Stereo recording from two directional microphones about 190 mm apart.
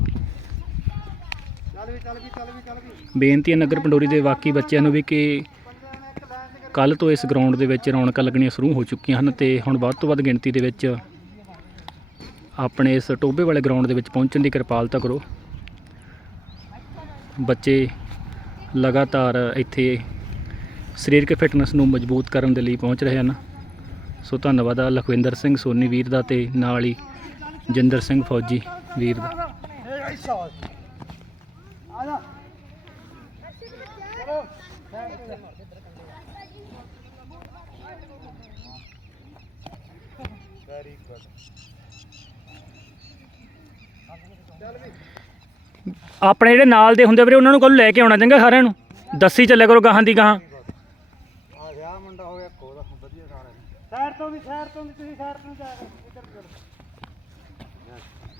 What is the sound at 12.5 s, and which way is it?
Speech, centre (ahead or behind).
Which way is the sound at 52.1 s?
25° left (ahead or behind).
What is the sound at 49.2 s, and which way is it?
Speech, centre (ahead or behind).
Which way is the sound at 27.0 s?
50° right (ahead or behind).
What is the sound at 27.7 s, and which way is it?
Speech, 5° left (ahead or behind).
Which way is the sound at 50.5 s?
40° left (ahead or behind).